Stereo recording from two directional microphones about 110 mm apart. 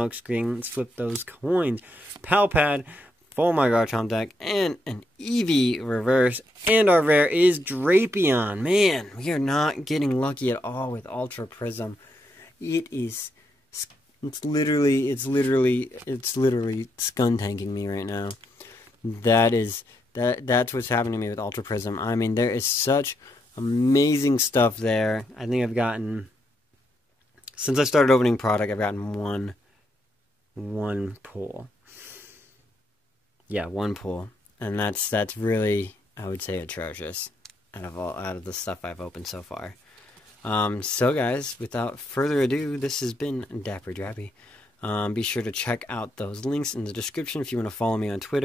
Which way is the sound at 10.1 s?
10° left (ahead or behind).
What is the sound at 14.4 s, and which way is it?
Speech, 35° left (ahead or behind).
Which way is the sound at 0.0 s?
10° right (ahead or behind).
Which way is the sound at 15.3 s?
20° left (ahead or behind).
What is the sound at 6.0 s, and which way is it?
Speech, 10° right (ahead or behind).